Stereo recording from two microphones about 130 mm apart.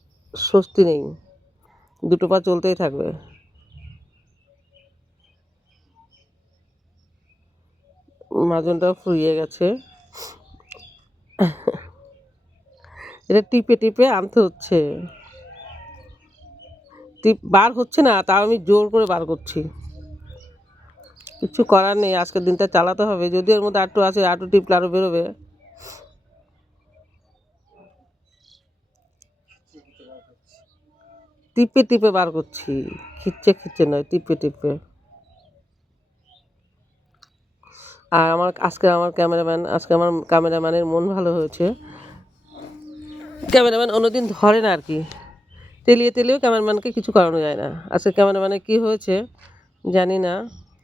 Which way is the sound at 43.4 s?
5° left (ahead or behind).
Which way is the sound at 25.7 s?
25° right (ahead or behind).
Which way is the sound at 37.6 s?
20° right (ahead or behind).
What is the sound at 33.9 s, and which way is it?
Speech, 15° right (ahead or behind).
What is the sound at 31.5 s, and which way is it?
Speech, 15° right (ahead or behind).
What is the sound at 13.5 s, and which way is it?
Speech, 15° right (ahead or behind).